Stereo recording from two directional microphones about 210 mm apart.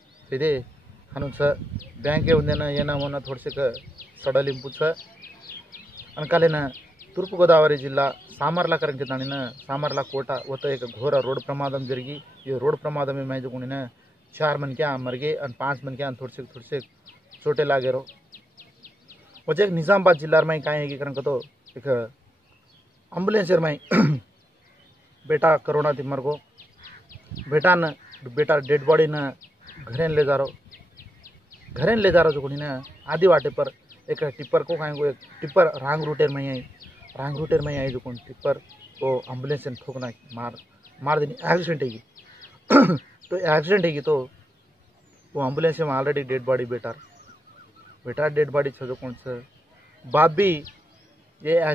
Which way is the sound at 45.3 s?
10° right (ahead or behind).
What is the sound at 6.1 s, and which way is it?
A man's voice, 10° right (ahead or behind).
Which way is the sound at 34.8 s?
10° right (ahead or behind).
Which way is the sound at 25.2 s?
10° right (ahead or behind).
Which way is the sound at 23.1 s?
10° right (ahead or behind).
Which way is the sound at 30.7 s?
40° left (ahead or behind).